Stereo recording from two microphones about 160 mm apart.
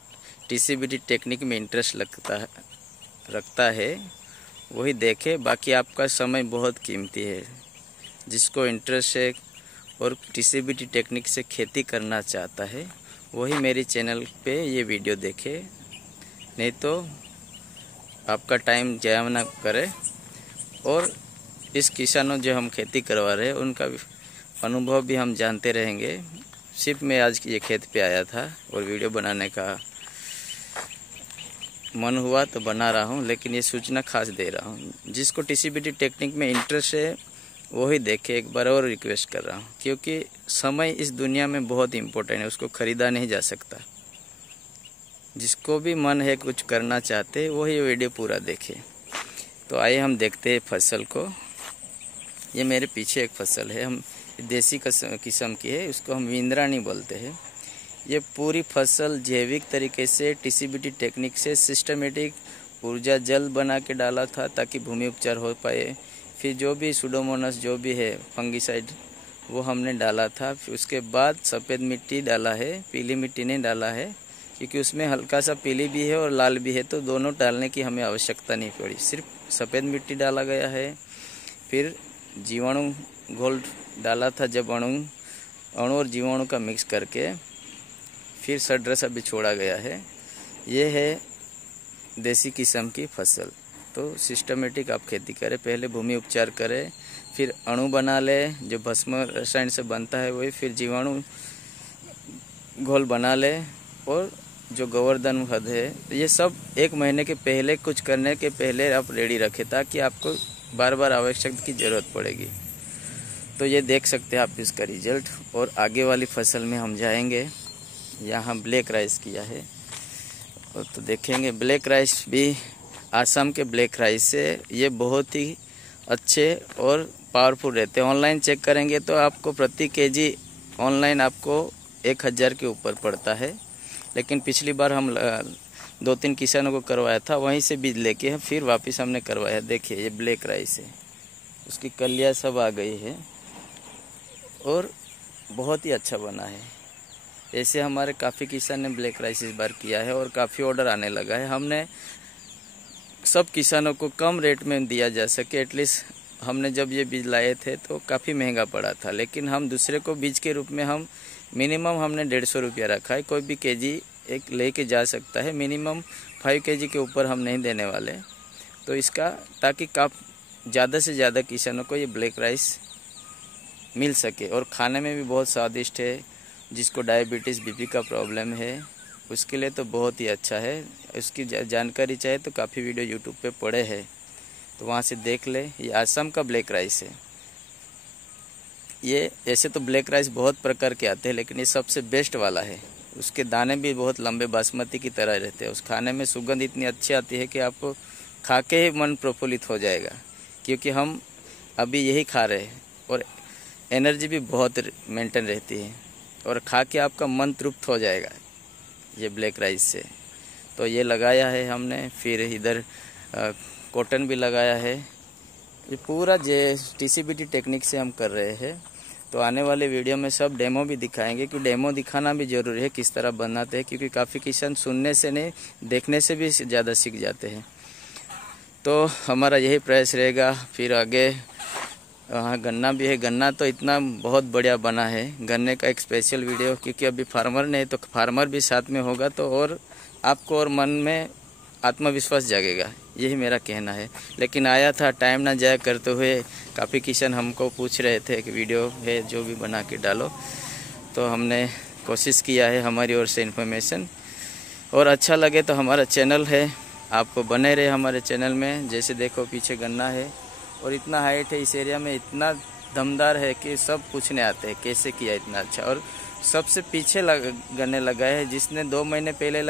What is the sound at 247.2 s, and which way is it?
Speech, 5° left (ahead or behind).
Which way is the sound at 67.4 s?
10° left (ahead or behind).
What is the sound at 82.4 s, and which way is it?
Speech, 10° left (ahead or behind).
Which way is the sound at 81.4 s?
15° left (ahead or behind).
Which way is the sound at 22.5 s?
Centre (ahead or behind).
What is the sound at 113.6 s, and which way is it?
Speech, 10° left (ahead or behind).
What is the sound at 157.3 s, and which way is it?
Speech, 10° left (ahead or behind).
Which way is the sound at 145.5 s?
15° left (ahead or behind).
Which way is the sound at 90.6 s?
10° left (ahead or behind).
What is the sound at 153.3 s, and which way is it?
Speech, 10° left (ahead or behind).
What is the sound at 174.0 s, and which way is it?
Speech, 10° left (ahead or behind).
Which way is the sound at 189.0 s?
10° left (ahead or behind).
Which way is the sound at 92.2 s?
15° left (ahead or behind).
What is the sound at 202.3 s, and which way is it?
Speech, 10° left (ahead or behind).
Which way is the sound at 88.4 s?
10° left (ahead or behind).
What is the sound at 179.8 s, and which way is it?
Speech, 10° left (ahead or behind).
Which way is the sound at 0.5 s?
5° left (ahead or behind).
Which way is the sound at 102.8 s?
10° left (ahead or behind).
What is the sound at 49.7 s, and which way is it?
Speech, centre (ahead or behind).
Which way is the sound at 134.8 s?
5° left (ahead or behind).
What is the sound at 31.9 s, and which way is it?
Speech, centre (ahead or behind).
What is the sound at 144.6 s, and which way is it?
Speech, centre (ahead or behind).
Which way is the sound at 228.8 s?
5° left (ahead or behind).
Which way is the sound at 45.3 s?
Centre (ahead or behind).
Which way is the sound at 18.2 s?
5° left (ahead or behind).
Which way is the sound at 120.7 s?
15° left (ahead or behind).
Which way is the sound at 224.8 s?
10° left (ahead or behind).